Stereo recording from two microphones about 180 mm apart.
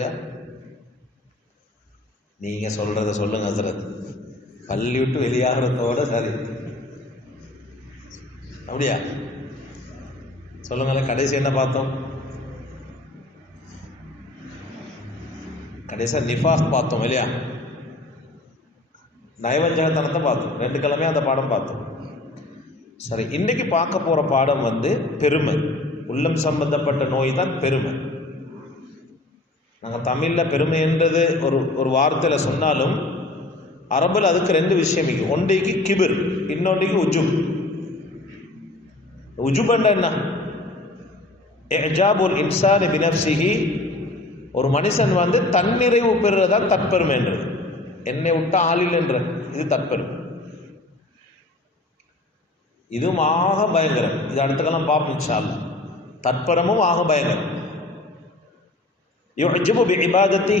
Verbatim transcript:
நீங்கள் சொல்கிறத சொல்லுங்க ஹசரத். பள்ளி விட்டு வெளியாகிறதோட சரி. அப்படியா? சொல்லுங்களேன். கடைசி என்ன பார்த்தோம்? கடைசியாக நிஃபாக் பார்த்தோம் இல்லையா? நயவஞ்சகத்தனத்தை பார்த்தோம். ரெண்டு கிழமையும் அந்த பாடம் பார்த்தோம். சரி, இன்னைக்கு பார்க்க போகிற பாடம் வந்து பெருமை. உள்ளம் சம்பந்தப்பட்ட நோய் தான் பெருமை. நாங்கள் தமிழில் பெருமை என்றது ஒரு ஒரு வார்த்தையில் சொன்னாலும் அரபில் அதுக்கு ரெண்டு விஷயம் இருக்கு. ஒன்றைக்கு கிபிர், இன்னொன்றைக்கு உஜுப். உஜுப் என்ற என்ன? இஜாபுல் இன்சானி பினஃப்ஸிஹி. ஒரு மனுஷன் வந்து தன்னிறைவு பெறுறதான் தற்பெருமை என்றது. என்னை விட்ட ஆளில் என்ற இது தற்பெருமை. இதுவும் ஆக பயங்கரம். இது அடுத்தக்கெல்லாம் பார்ப்போம் இன்ஷா அல்லாஹ். தற்பெருமும் ஆக பயங்கரம். யுஜிபு பிஇபாதத்தி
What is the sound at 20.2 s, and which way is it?
A man's voice, 40° left (ahead or behind).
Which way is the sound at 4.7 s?
45° left (ahead or behind).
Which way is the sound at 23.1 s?
35° left (ahead or behind).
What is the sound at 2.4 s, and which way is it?
A man's voice, 40° left (ahead or behind).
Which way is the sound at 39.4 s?
35° left (ahead or behind).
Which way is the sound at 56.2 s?
35° left (ahead or behind).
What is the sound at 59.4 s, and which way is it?
A man's voice, 35° left (ahead or behind).